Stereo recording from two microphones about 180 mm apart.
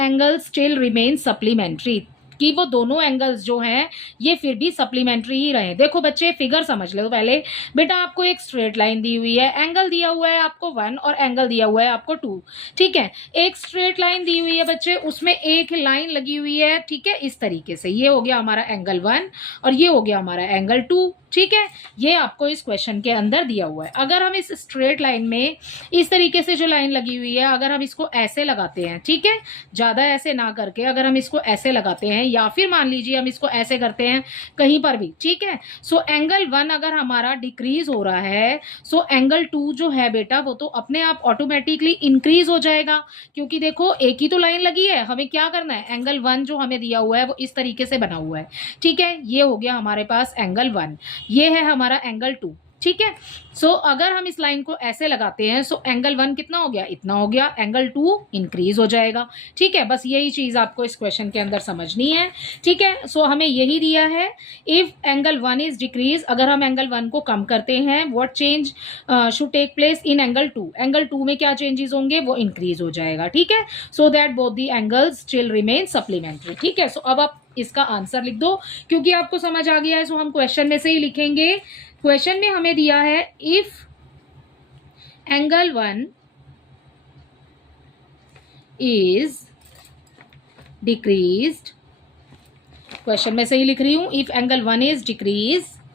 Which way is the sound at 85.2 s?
50° left (ahead or behind).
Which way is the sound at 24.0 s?
40° left (ahead or behind).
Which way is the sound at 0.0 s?
40° left (ahead or behind).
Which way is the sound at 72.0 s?
40° left (ahead or behind).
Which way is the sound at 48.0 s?
50° left (ahead or behind).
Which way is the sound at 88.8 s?
55° left (ahead or behind).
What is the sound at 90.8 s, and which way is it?
Speech, 55° left (ahead or behind).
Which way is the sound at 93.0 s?
35° left (ahead or behind).